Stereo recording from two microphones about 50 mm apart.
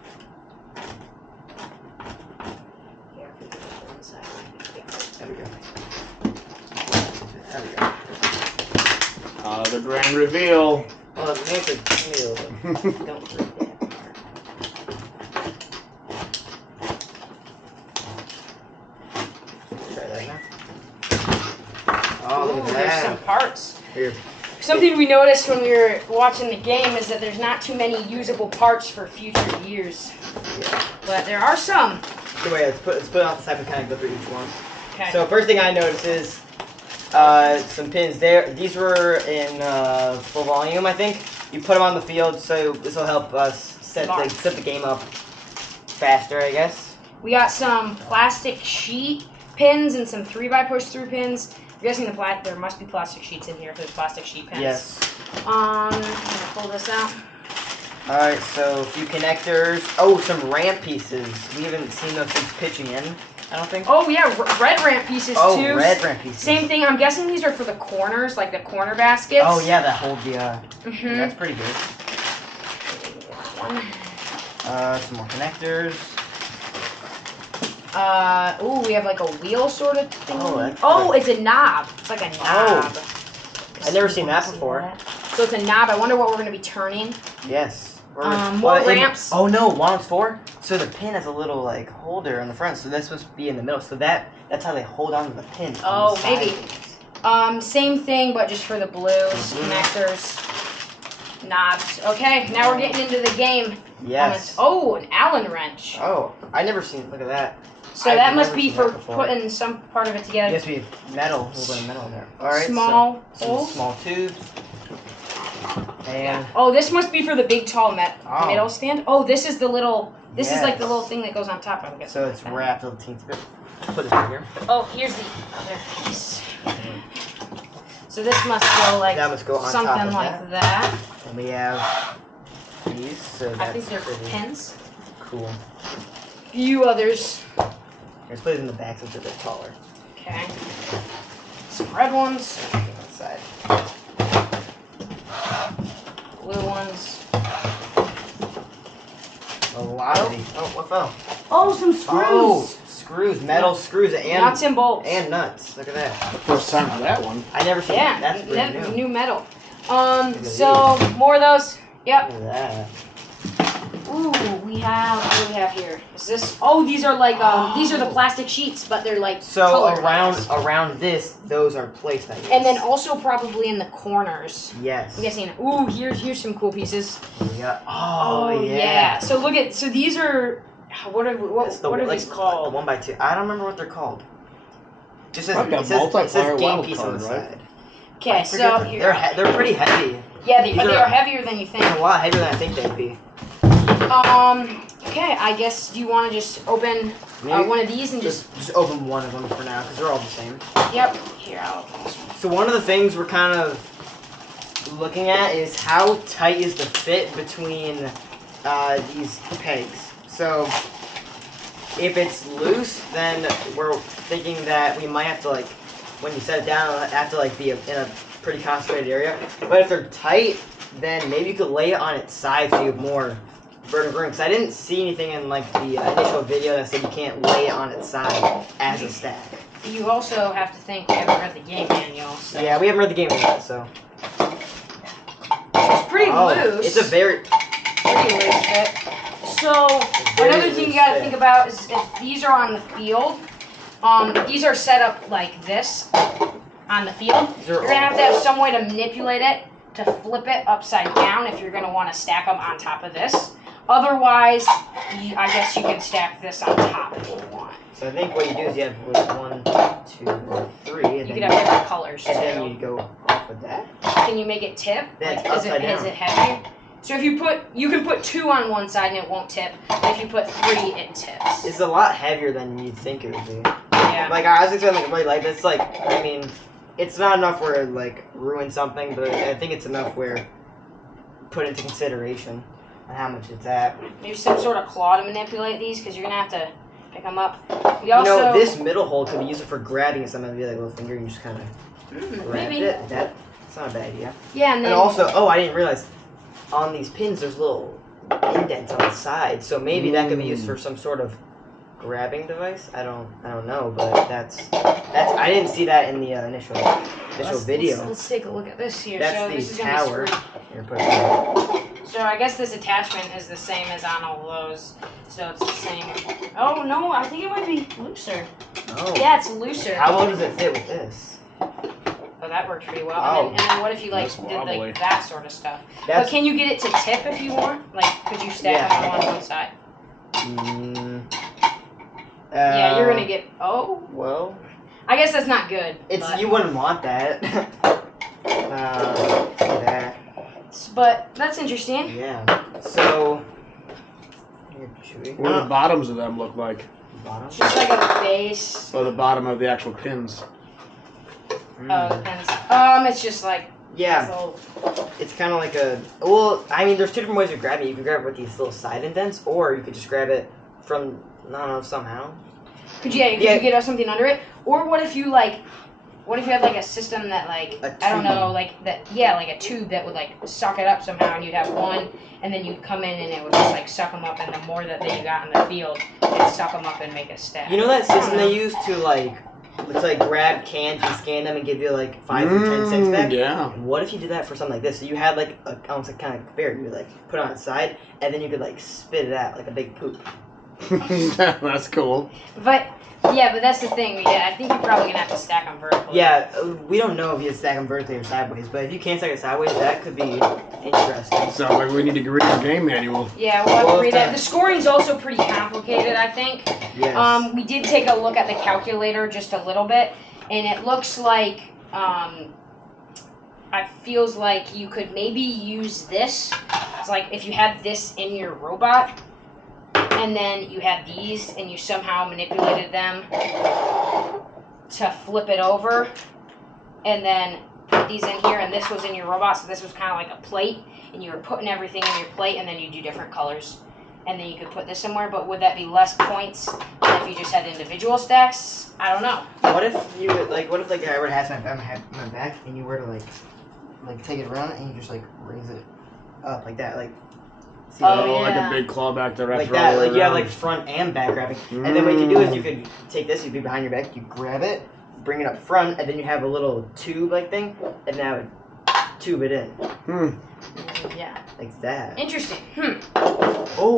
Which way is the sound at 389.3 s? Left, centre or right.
Centre.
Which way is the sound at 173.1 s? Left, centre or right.
Centre.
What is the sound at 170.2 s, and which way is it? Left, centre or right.
Speech, centre.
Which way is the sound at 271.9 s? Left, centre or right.
Centre.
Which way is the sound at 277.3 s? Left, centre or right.
Centre.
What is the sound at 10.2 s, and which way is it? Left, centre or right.
Speech, centre.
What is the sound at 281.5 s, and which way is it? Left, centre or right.
Speech, centre.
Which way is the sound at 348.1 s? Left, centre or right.
Centre.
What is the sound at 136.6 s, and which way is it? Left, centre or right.
A woman's voice, centre.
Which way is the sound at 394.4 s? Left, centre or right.
Centre.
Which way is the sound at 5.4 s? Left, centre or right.
Centre.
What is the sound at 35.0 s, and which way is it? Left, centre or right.
Speech, centre.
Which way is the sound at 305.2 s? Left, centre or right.
Centre.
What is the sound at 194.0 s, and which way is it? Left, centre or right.
A woman's voice, centre.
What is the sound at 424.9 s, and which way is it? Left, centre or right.
Speech, centre.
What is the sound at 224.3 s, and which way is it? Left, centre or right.
Speech, centre.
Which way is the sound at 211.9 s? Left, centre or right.
Centre.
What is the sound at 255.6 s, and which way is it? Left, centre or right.
A woman's voice, centre.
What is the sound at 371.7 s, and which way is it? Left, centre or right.
A woman's voice, centre.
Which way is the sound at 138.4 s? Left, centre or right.
Centre.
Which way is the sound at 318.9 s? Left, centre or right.
Centre.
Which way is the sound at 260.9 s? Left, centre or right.
Centre.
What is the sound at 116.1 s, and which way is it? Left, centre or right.
A woman's voice, centre.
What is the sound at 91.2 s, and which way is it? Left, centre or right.
Speech, centre.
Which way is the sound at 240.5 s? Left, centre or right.
Centre.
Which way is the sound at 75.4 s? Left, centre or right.
Centre.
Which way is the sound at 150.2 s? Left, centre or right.
Centre.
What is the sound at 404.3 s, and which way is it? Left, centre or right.
A woman's voice, centre.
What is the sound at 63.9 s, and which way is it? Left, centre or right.
A woman's voice, centre.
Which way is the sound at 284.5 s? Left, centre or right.
Centre.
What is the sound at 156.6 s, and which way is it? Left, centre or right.
Speech, centre.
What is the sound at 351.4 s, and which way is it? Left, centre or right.
Tick-tock, centre.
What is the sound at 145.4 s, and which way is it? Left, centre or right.
Wood, centre.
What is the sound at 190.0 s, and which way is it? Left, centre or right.
A woman's voice, centre.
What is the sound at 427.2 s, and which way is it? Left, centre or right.
Speech, centre.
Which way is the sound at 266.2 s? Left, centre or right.
Centre.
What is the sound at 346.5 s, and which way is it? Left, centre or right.
Speech, centre.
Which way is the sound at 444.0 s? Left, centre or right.
Right.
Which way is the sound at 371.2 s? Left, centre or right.
Centre.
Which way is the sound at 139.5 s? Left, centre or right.
Centre.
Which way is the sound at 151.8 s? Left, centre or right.
Centre.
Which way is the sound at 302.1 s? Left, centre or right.
Centre.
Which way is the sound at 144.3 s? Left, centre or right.
Right.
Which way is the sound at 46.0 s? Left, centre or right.
Right.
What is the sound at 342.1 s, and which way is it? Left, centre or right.
Speech, centre.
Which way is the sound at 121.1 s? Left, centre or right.
Centre.